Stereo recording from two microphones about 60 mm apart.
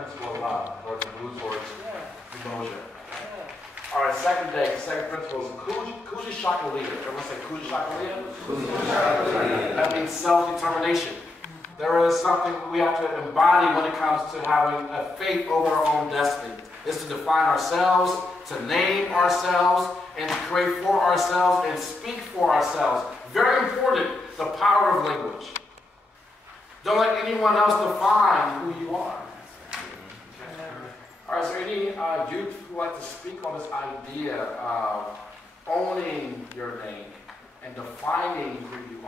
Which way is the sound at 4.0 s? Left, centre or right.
Centre.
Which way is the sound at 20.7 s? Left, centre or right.
Centre.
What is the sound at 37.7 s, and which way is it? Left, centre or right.
Speech, left.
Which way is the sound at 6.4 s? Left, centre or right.
Centre.